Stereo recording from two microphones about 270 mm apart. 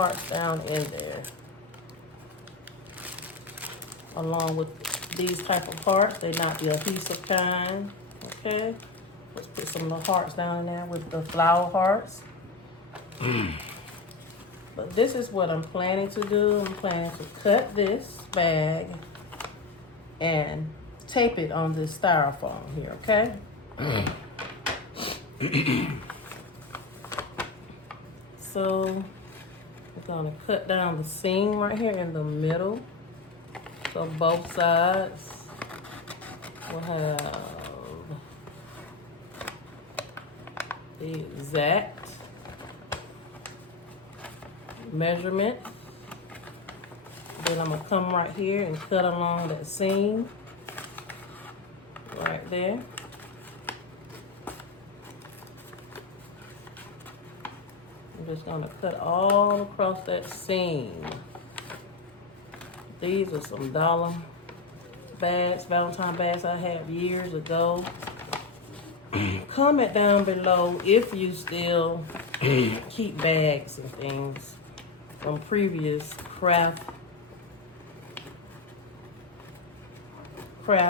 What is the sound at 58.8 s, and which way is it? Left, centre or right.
Speech, left.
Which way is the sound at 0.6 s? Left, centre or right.
Centre.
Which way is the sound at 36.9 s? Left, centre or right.
Centre.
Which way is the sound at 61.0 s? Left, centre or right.
Centre.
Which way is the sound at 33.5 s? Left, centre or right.
Centre.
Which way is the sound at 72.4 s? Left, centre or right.
Left.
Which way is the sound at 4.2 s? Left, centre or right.
Centre.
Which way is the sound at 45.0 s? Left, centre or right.
Left.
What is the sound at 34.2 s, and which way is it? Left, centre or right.
Speech, centre.